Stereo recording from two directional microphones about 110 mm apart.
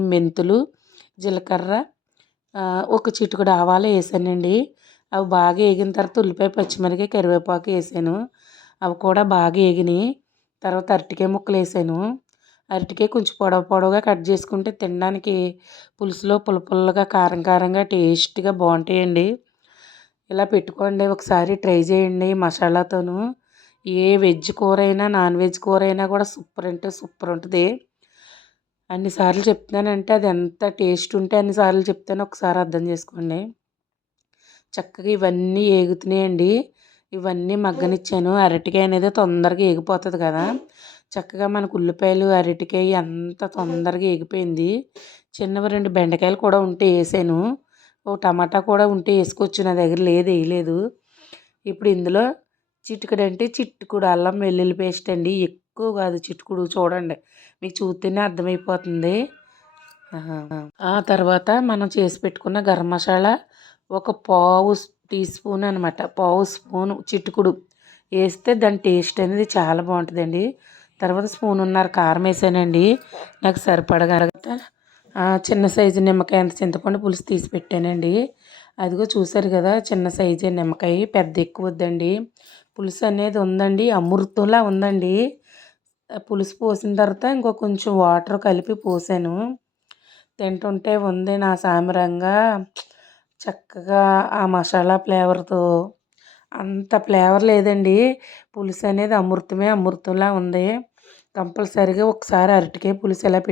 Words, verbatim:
మెంతులు, జీలకర్ర, ఒక చిటికెడు ఆవాలు వేసానండి. అవి బాగా వేగిన తర్వాత ఉల్లిపాయ, పచ్చిమిరపకాయ, కరివేపాకు వేసాను. అవి కూడా బాగా వేగినాయి. తర్వాత అరటికాయ ముక్కలు వేసాను. అరటికాయ కొంచెం పొడవు పొడవుగా కట్ చేసుకుంటే తినడానికి పులుసులో పుల్ల పుల్లగా కారం కారంగా టేస్ట్గా బాగుంటాయండి. ఇలా పెట్టుకోండి, ఒకసారి ట్రై చేయండి మసాలాతోను. ఏ వెజ్ కూర అయినా నాన్ వెజ్ కూర అయినా కూడా సూపర్ అంటే సూపర్ ఉంటుంది. అన్నిసార్లు చెప్తున్నానంటే అది ఎంత టేస్ట్ ఉంటే అన్నిసార్లు చెప్తాను, ఒకసారి అర్థం చేసుకోండి. చక్కగా ఇవన్నీ ఏగుతున్నాయండి. ఇవన్నీ మగ్గనిచ్చాను. అరటికాయ అనేది తొందరగా ఏగిపోతుంది కదా, చక్కగా మనకు ఉల్లిపాయలు, అరటికాయ అంత తొందరగా ఏగిపోయింది. చిన్నవి రెండు బెండకాయలు కూడా ఉంటే వేసాను. ఓ టమాటా కూడా ఉంటే వేసుకోవచ్చు, నా దగ్గర లేదు, వేయలేదు. ఇప్పుడు ఇందులో చిటికెడు అంటే చిటికెడు అల్లం వెల్లుల్లి పేస్ట్ అండి, ఎక్కువ కాదు చిటికెడు. చూడండి, మీకు చూస్తేనే అర్థమైపోతుంది. ఆ తర్వాత మనం చేసి పెట్టుకున్న గరం మసాలా ఒక పావు టీ స్పూన్ అనమాట, పావు స్పూను చిటికెడు వేస్తే దాని టేస్ట్ అనేది చాలా బాగుంటుందండి. తర్వాత స్పూనున్నర కారం వేసానండి, నాకు సరిపడగా. చిన్న సైజు నిమ్మకాయ అంత చింతపండు పులుసు తీసి పెట్టానండి. అదిగో చూసారు కదా, చిన్న సైజు నిమ్మకాయ, పెద్ద ఎక్కువ వద్దండి. పులుసు అనేది ఉందండి, అమృతంలా ఉందండి. పులుసు పోసిన తర్వాత ఇంకో కొంచెం వాటర్ కలిపి పోసాను. తింటుంటే ఉంది నా సామిరంగా చక్కగా ఆ మసాలా ఫ్లేవర్తో. అంత ఫ్లేవర్ లేదండి, పులుసు అనేది అమృతమే అమృతంలా ఉంది. కంపల్సరీగా ఒకసారి అరటికాయ పులుసు ఎలా పెట్టి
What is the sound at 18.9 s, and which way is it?
Speech, 75° left (ahead or behind).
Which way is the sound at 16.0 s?
55° left (ahead or behind).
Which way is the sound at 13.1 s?
25° left (ahead or behind).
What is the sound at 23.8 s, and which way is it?
Speech, 55° left (ahead or behind).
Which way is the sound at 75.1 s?
30° left (ahead or behind).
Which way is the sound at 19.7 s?
40° left (ahead or behind).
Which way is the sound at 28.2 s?
55° left (ahead or behind).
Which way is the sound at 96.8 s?
50° left (ahead or behind).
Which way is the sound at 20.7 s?
35° left (ahead or behind).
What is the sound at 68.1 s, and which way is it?
Speech, 20° left (ahead or behind).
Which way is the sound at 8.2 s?
40° left (ahead or behind).